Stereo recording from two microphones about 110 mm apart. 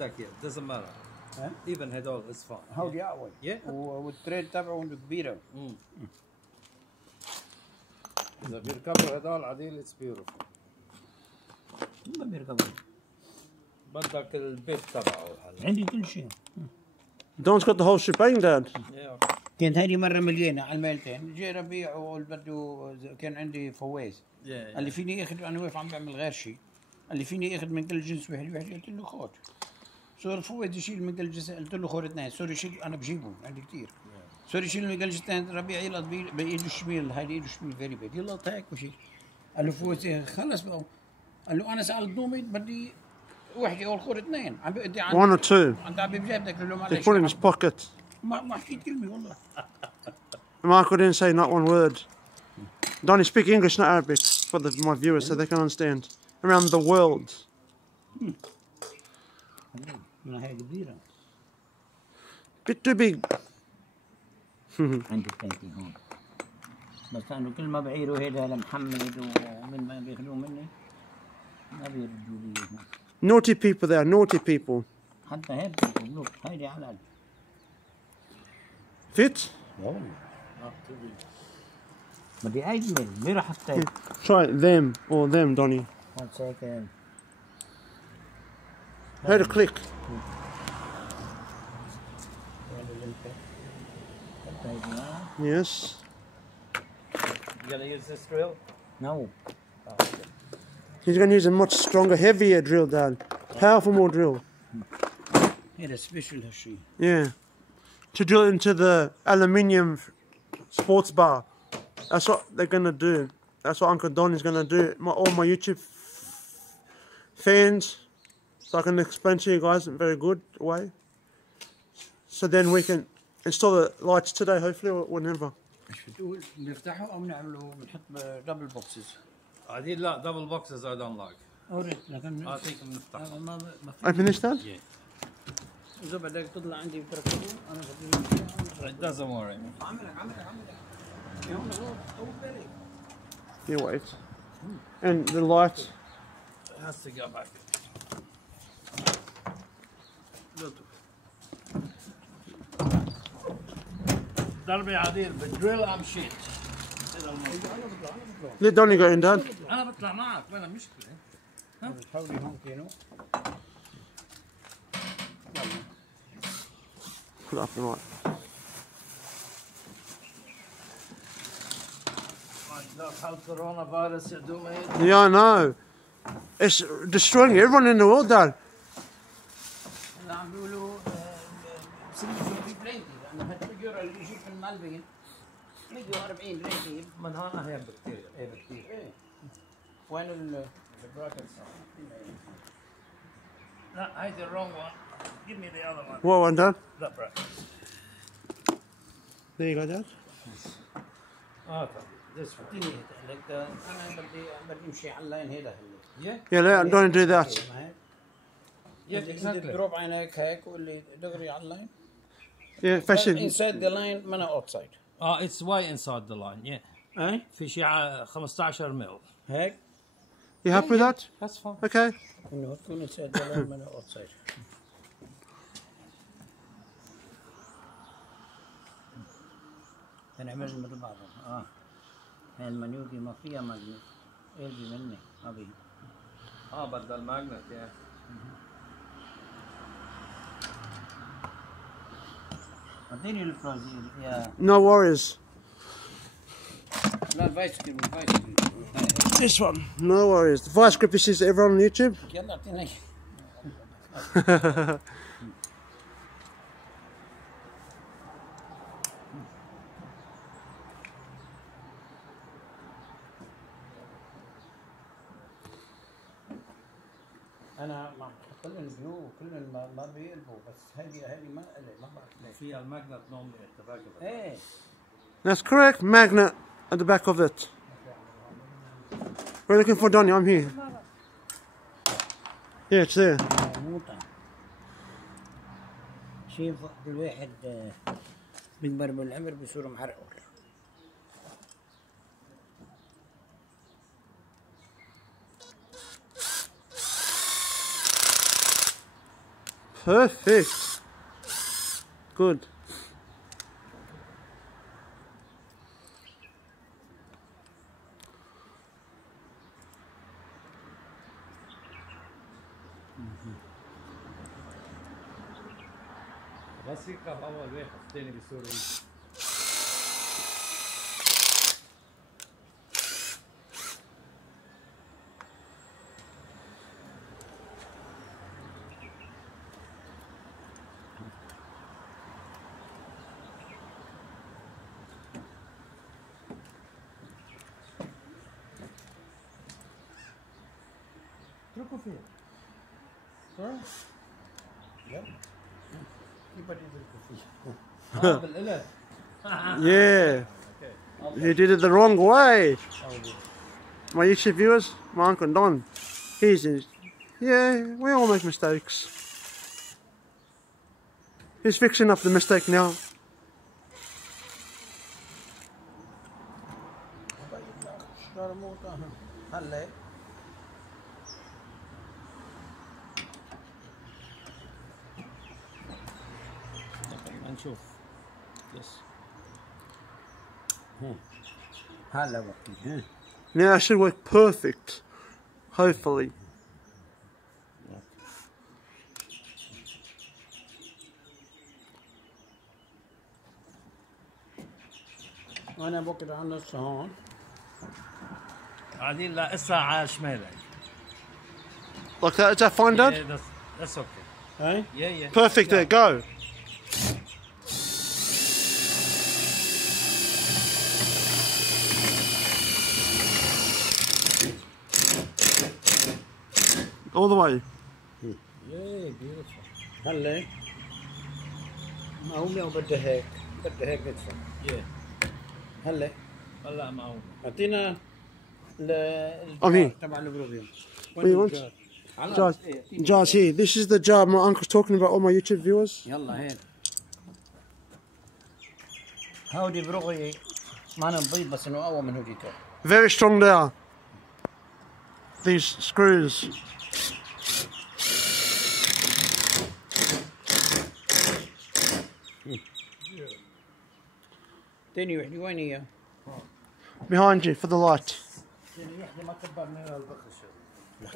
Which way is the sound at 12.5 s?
65° right (ahead or behind).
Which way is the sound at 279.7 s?
20° left (ahead or behind).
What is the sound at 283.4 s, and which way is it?
Speech, 50° right (ahead or behind).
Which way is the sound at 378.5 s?
60° left (ahead or behind).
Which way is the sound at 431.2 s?
90° left.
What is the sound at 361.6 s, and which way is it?
Speech, 15° left (ahead or behind).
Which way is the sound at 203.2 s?
15° left (ahead or behind).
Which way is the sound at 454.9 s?
65° left (ahead or behind).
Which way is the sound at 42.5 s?
15° left (ahead or behind).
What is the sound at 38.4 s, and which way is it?
Speech, 20° left (ahead or behind).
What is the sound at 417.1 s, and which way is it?
Speech, 25° right (ahead or behind).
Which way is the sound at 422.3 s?
50° left (ahead or behind).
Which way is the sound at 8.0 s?
90° right.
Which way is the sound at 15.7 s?
5° left (ahead or behind).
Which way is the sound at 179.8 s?
5° left (ahead or behind).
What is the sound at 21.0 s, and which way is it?
Speech, 15° left (ahead or behind).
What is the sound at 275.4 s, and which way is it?
A man's voice, 15° left (ahead or behind).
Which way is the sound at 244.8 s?
30° left (ahead or behind).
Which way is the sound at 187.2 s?
25° left (ahead or behind).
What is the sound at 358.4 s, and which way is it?
Speech, 20° left (ahead or behind).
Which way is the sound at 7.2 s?
60° right (ahead or behind).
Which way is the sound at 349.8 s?
25° left (ahead or behind).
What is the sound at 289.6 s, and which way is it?
A man's voice, 45° left (ahead or behind).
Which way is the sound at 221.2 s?
60° left (ahead or behind).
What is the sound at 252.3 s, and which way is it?
Speech, 60° left (ahead or behind).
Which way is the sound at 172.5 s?
Centre (ahead or behind).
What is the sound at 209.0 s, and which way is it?
Speech, 45° left (ahead or behind).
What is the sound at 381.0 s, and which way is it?
Speech, 60° left (ahead or behind).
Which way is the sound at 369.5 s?
30° left (ahead or behind).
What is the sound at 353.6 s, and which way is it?
Speech, 15° left (ahead or behind).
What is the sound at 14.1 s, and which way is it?
Speech, 40° left (ahead or behind).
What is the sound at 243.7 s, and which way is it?
A man's voice, 45° left (ahead or behind).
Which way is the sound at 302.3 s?
15° left (ahead or behind).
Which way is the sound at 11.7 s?
65° right (ahead or behind).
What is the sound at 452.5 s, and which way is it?
Bird, 60° left (ahead or behind).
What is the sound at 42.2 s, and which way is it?
Speech, 30° left (ahead or behind).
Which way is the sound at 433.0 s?
90° left.